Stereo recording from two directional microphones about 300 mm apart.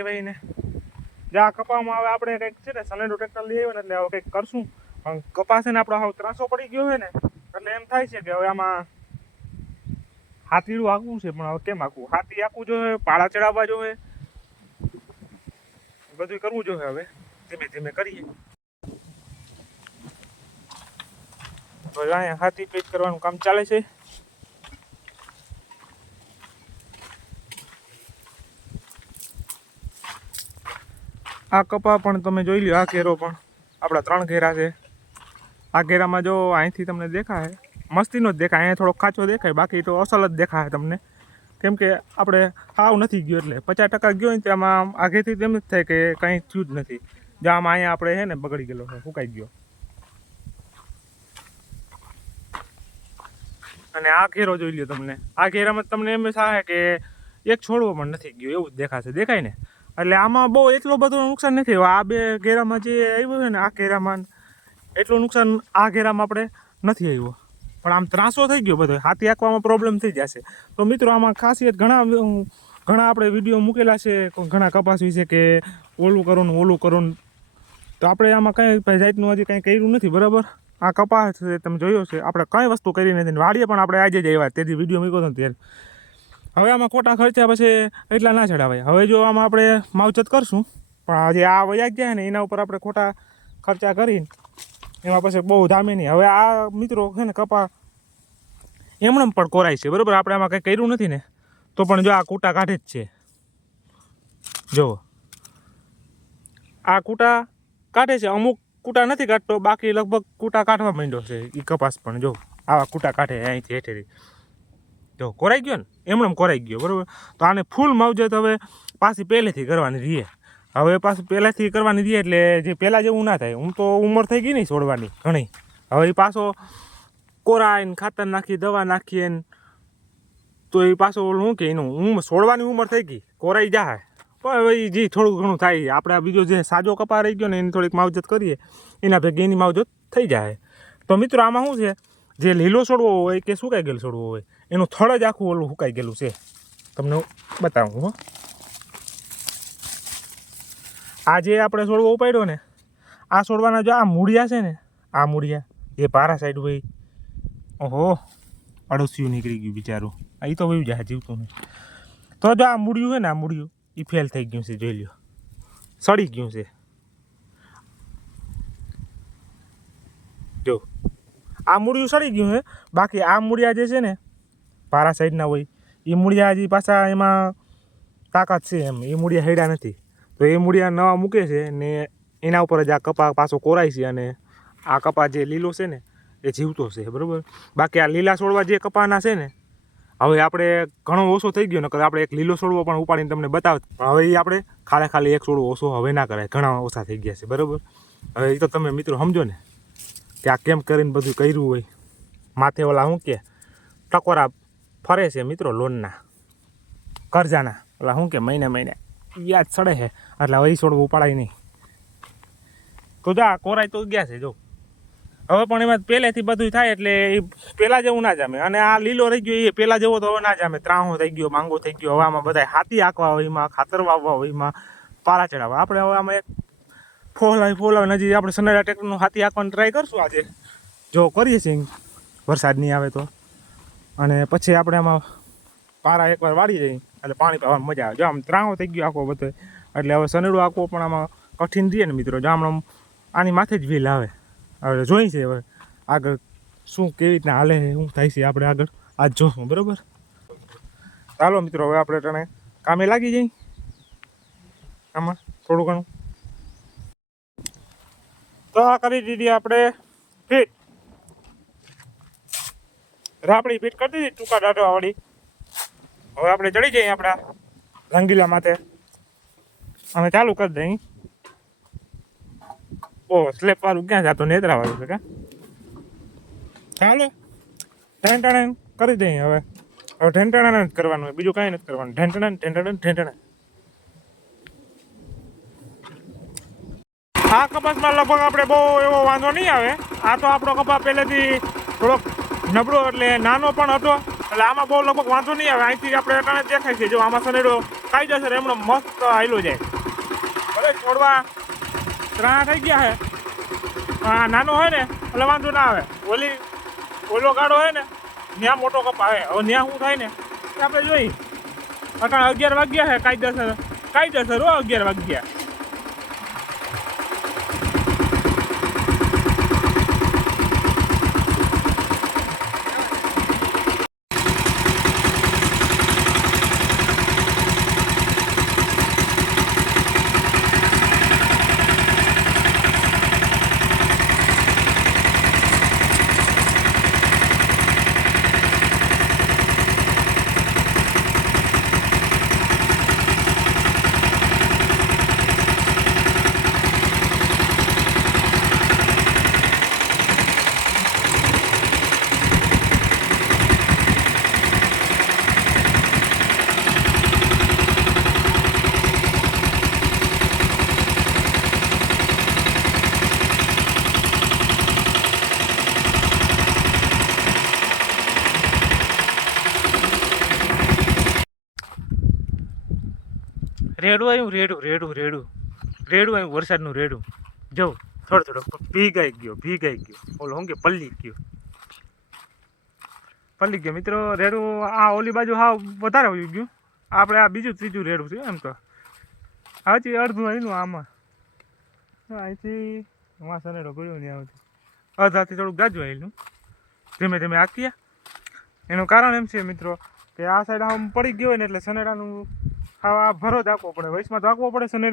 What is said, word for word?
કહેવાય ને જે આ કપામાં હવે આપણે કંઈક છે ને સલેન્ડો ટ્રેક્ટર લઈ આવ્યો ને એટલે હવે કંઈક કરશું. પણ કપાસ છે ને આપણો હવે ત્રાસો પડી ગયો હોય ને એટલે એમ થાય છે કે હવે આમાં હાથીડું આંકવું છે. પણ હવે કેમ આંકવું? હાથી આંકવું જોઈએ, પાળા ચડાવવા જોઈએ, બધું કરવું જોઈએ. હવે ધીમે ધીમે કરીએ. તો અહીંયા હાથી પેચ કરવાનું કામ ચાલે છે. આ કપા પણ તમે જોઈ લો. આ ઘેરો પણ આપણા ત્રણ ઘેરા છે. આ ઘેરામાં જો અહીંથી તમને દેખાય મસ્તીનો જ દેખાય, અહીંયા થોડો કાચો દેખાય, બાકી તો અસલ જ દેખાય તમને. કેમ કે આપણે હાવ નથી ગયો એટલે પચાસ ટકા ગયો ને ત્યાંમાં આગેથી તેમ જ થાય કે કંઈ થયું જ નથી. જો આમાં અહીંયા આપણે છે ને બગડી ગયેલો છે, સુકાઈ ગયો. અને આ ઘેરો જોઈ લો તમને. આ ઘેરામાં તમને એમ થાય કે એક છોડવો પણ નથી ગયો એવું જ દેખાશે, દેખાય ને. એટલે આમાં બહુ એટલો બધો નુકસાન નથી. આ બે ઘેરામાં જે આવ્યું છે ને આ ઘેરામાં એટલું નુકસાન આ ઘેરામાં આપણે નથી આવ્યું. પણ આમ ત્રાસો થઈ ગયો બધો, હાથી આંકવામાં પ્રોબ્લેમ થઈ જશે. તો મિત્રો આમાં ખાસિયત ઘણા ઘણા આપણે વિડીયો મૂકેલા છે ઘણા કપાસ વિશે કે ઓલું કરો ને ઓલું કરો ને. તો આપણે આમાં કંઈ જાતનું હજી કંઈ કર્યું નથી બરાબર. આ કપાસ છે તમે જોયો છે, આપણે કંઈ વસ્તુ કરી નથી. વાડીએ પણ આપણે આજે જ આવ્યા તેથી વિડીયો મૂક્યો હતો ત્યારે. હવે આમાં ખોટા ખર્ચા પછી એટલા ના ચડાવાય. હવે જો આમાં આપણે માવજત કરશું પણ જે આ વયા ગયા ને એના ઉપર આપણે ખોટા ખર્ચા કરીને એમાં પછી બહુ ધામે નહીં. હવે આ મિત્રો છે ને કપા એમણે પણ કોરાય છે બરાબર. આપણે આમાં કંઈ કર્યું નથી ને તો પણ જો આ કૂટા કાઢે જ છે. જો આ કૂટા કાઢે છે, અમુક કૂટા નથી કાઢતો, બાકી લગભગ કૂટા કાઢવા માંડ્યો છે એ કપાસ પણ. જો આવા કૂટા કાઢે અહીંથી હેઠેથી. જો કોરાઈ ગયો ને એમણે કોરાઈ ગયો બરાબર. તો આને ફૂલ માવજત હવે પાછી પહેલેથી કરવાની રહીએ. હવે પાછું પહેલાંથી કરવાની રહીએ એટલે જે પહેલાં જેવું ના થાય. હું તો ઉંમર થઈ ગઈ નહીં છોડવાની ઘણી. હવે એ પાછો કોરાઈને ખાતર નાખી દવા નાખીએ ને તો એ પાછો શું કે એનું હું છોડવાની ઉંમર થઈ ગઈ, કોરાઈ જાય. પણ હવે એ જે થોડું ઘણું થાય આપણે આ બીજો જે સાજો કપા રહી ગયો ને એની થોડીક માવજત કરીએ એના ભેગી એની માવજત થઈ જાય. તો મિત્રો આમાં શું છે જે લીલો છોડવો હોય કે સુકાઈ ગયેલો છોડવો હોય એનું થડ જ આખું ઓલું સુકાઈ ગયેલું છે. તમને બતાવું હો. આ જે આપણે છોડવો ઉપાડ્યો ને આ છોડવાના જો આ મૂળિયા છે ને આ મૂળિયા એ પારા સાઈડ હોય. ઓહો અડોસિયું નીકળી ગયું બિચારું. એ તો વયું જાય જીવતું નહીં. તો જો આ મૂળિયું છે ને આ મૂળિયું એ ફેલ થઈ ગયું છે, જોઈ લ્યો સડી ગયું છે. જો આ મૂળિયું સડી ગયું છે, બાકી આ મૂળિયા જે છે ને પારા સાઈડના હોય એ મૂળિયા હજી પાછા એમાં તાકાત છે એમ, એ મૂળિયા હેડા નથી. તો એ મૂળિયા નવા મૂકે છે ને એના ઉપર જ આ કપા પાછો કોરાય છે. અને આ કપા જે લીલો છે ને એ જીવતો છે બરાબર. બાકી આ લીલા છોડવા જે કપાના છે ને હવે આપણે ઘણો ઓછો થઈ ગયો. નકર આપણે એક લીલો છોડવો પણ ઉપાડીને તમને બતાવ. હવે એ આપણે ખાલી ખાલી એક છોડવો ઓછો હવે ના કરાય, ઘણા ઓછા થઈ ગયા છે બરાબર. હવે એ તો તમે મિત્રો સમજો ને કે આ કેમ કરીને બધું કર્યું હોય. માથે ઓલા શું કે ટકોરા ફરે છે મિત્રો લોનના કરજાના, એટલે શું કે મહિને મહિને વ્યાજ ચડે છે, એટલે હવે છોડવું પડાય નહીં. તો જા કોરાય તો ગયા છે જો. હવે પણ એમાં પહેલેથી બધું થાય એટલે એ પહેલાં જેવું ના જામે. અને આ લીલો રહી ગયો એ પહેલાં જેવો તો હવે ના જામે. ત્રાહો થઈ ગયો, માંગો થઈ ગયો. હવે આમાં બધા હાથી આંકવા હોય, એમાં ખાતર વાવવા હોય, એમાં પારા ચડાવવા. આપણે હવે આમાં એક ફોલાવી ફોલાવી હજી આપણે સનેડા ટ્રેક્ટરનું હાથી આંકવાની ટ્રાય કરશું આજે, જો કરીએ છીએ વરસાદ નહીં આવે તો. અને પછી આપણે આમાં પારા એકવાર વાળી જઈએ એટલે પાણી પીવાની મજા આવે. જો આમ ત્રાહો થઈ ગયો આખો બધો, એટલે હવે સનેડું આંકવો પણ આમાં કઠિન રહીએ ને મિત્રો. જો આમ આની માથે જ વ્હીલ આવે. હવે જોઈ છે હવે આગળ શું કેવી રીતના હાલે શું થાય છે આપણે આગળ આજ જોશું. બરાબર, ચાલો મિત્રો હવે આપણે તને કામે લાગી જઈએ આમાં થોડું ઘણું. તો આ કરી દીધી આપણે ફીટ, રાપડી ફીટ કરી દીધી ટૂંકા દાઢવાવાળી. હવે આપણે ચડી જઈએ આપણા રંગીલા માથે અને ચાલુ કરી દઈએ. ઓ સ્લેપ વાળું ક્યાં જતો, નેત્રા વાળું છે ક્યાં. ચાલો ઢેંટાણા કરી દઈએ. હવે હવે ઢેંટાણા જ કરવાનું હોય, બીજું કાંઈ નથી કરવાનું. ઢેંટાણા ઢેંટાણા ઢેંટાણા. આ કપાસમાં લગભગ આપણે બહુ એવો વાંધો નહીં આવે. આ તો આપણો કપાસ પહેલેથી થોડોક નબળો એટલે નાનો પણ હતો, એટલે આમાં બહુ લગભગ વાંધો નહીં આવે. અહીંથી આપણે અટાણે દેખાય છે જો આમાં સનેડો ખાઈ જશે એમનો મસ્ત હાઈલો જાય. ભલે છોડવા ત્રણ થઈ ગયા છે, હા નાનો હોય ને એટલે વાંધો ના આવે. ઓલી ઓલો ગાડો હોય ને ત્યાં મોટો કપા આવે. હવે ત્યાં શું થાય ને એ આપણે જોઈ. અટાણે અગિયાર વાગ્યા છે કાયદેસર કાયદેસર હો અગિયાર વાગ્યા. રેડું આવ્યું રેડું રેડું રેડું રેડું આવ્યું વરસાદનું રેડું. જવું થોડો થોડો ભીગાઈ ગયો ભીગાઈ ગયો ઓલો શું કે પલ્લી ગયો પલ્લી ગયો મિત્રો રેડું. આ ઓલી બાજુ હા વધારે આવી ગયું. આપણે આ બીજું ત્રીજું રેડું છે એમ તો. હજી અડધું આવ્યું આમાં. અહીંથી માં સનેડો ગયો નહીં આવતી. અડધાથી થોડુંક ગાજુ આવેલું ધીમે ધીમે આંકીએ. એનું કારણ એમ છે મિત્રો કે આ સાઈડ આમ પડી ગયો હોય ને એટલે સનેડાનું આ ભરો જ આંકવો પડે. વયસમાં તો આંકવો પડે સનેડા.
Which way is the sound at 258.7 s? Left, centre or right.
Centre.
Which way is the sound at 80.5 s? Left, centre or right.
Centre.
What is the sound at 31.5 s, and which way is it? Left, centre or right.
Speech, centre.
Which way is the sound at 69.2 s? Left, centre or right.
Centre.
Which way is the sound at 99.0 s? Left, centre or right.
Centre.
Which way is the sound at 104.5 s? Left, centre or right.
Centre.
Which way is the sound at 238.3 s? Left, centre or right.
Centre.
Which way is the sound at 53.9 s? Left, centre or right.
Centre.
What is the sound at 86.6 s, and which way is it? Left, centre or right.
Speech, centre.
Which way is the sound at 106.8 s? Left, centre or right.
Centre.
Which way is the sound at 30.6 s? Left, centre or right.
Centre.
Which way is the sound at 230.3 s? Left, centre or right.
Centre.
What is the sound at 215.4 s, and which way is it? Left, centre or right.
Speech, centre.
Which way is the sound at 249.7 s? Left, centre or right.
Centre.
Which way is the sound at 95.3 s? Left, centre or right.
Centre.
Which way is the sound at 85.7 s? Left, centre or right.
Centre.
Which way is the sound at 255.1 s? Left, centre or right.
Centre.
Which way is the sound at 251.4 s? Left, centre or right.
Centre.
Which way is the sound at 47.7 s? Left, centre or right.
Centre.